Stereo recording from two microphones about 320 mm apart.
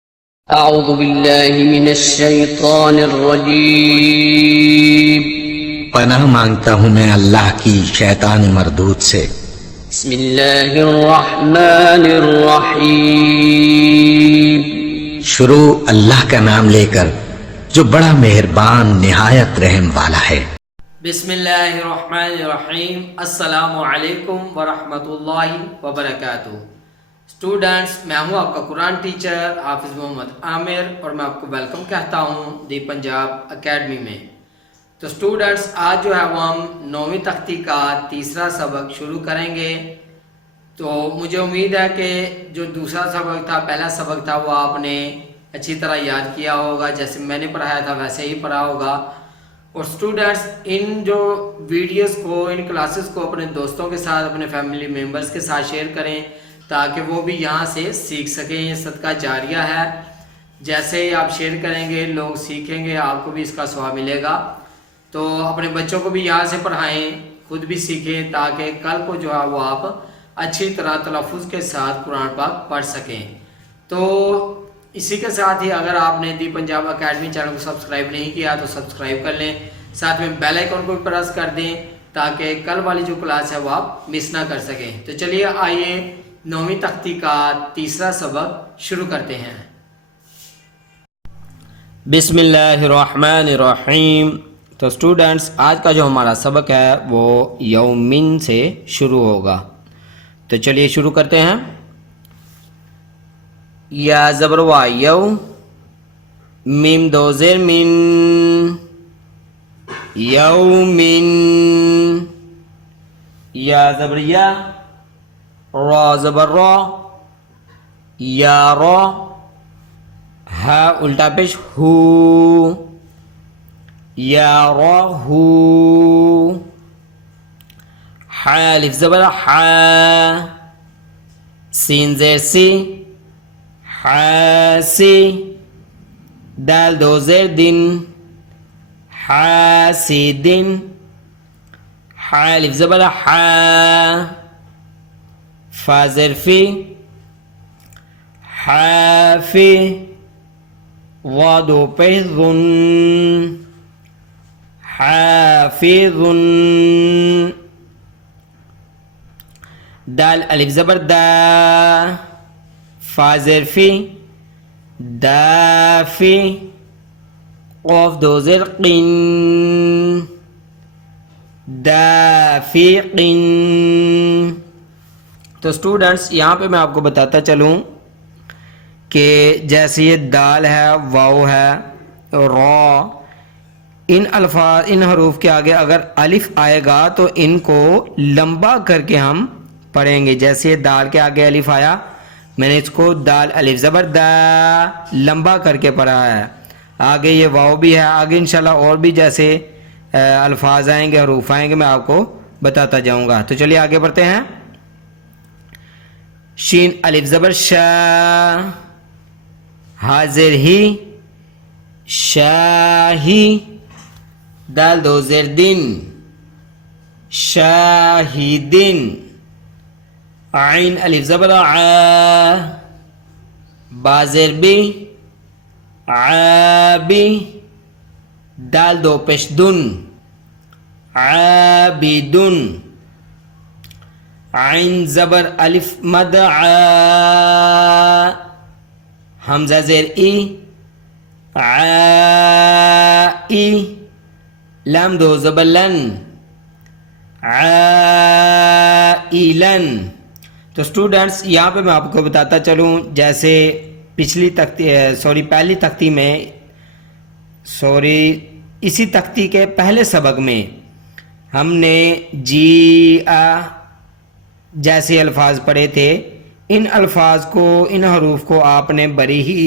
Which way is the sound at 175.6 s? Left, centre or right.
Centre.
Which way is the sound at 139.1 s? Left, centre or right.
Right.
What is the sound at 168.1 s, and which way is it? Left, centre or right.
Mantra, centre.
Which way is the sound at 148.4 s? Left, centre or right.
Right.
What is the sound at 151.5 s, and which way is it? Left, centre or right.
Mantra, right.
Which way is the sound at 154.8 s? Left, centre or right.
Right.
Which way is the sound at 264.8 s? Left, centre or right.
Right.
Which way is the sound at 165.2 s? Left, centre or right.
Right.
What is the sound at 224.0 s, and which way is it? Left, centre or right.
Speech, centre.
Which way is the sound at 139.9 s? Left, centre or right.
Right.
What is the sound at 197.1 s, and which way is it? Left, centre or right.
A man's voice, right.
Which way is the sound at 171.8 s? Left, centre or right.
Right.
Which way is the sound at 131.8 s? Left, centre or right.
Centre.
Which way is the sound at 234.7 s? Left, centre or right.
Right.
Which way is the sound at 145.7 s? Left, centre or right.
Right.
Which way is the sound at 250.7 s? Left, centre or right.
Centre.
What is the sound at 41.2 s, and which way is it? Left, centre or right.
Speech, centre.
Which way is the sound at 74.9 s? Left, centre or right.
Centre.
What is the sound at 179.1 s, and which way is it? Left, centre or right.
Mantra, right.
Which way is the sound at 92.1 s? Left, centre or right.
Centre.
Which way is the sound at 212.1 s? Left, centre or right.
Right.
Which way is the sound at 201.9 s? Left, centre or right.
Right.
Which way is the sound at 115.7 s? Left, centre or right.
Centre.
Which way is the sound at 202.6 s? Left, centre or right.
Right.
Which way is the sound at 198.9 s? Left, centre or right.
Right.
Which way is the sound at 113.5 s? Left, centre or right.
Centre.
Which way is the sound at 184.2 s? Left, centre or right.
Right.